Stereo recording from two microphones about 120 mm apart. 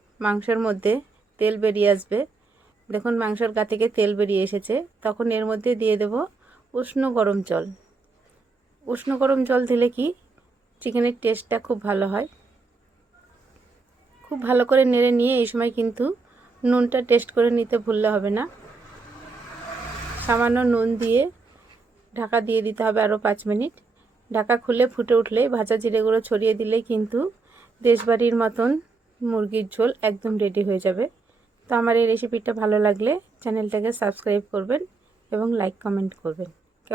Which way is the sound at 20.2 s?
15° right (ahead or behind).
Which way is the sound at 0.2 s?
10° right (ahead or behind).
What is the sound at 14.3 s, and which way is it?
Speech, 15° right (ahead or behind).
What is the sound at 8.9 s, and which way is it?
Speech, 15° right (ahead or behind).